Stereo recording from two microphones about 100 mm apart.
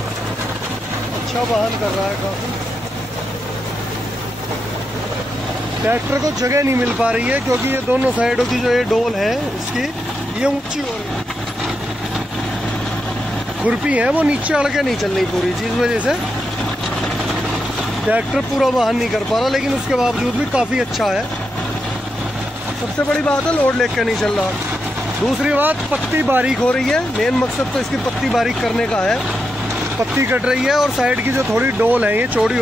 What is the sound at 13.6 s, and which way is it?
Speech, 10° right (ahead or behind).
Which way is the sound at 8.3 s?
Centre (ahead or behind).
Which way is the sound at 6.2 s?
30° right (ahead or behind).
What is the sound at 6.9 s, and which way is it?
Speech, 10° right (ahead or behind).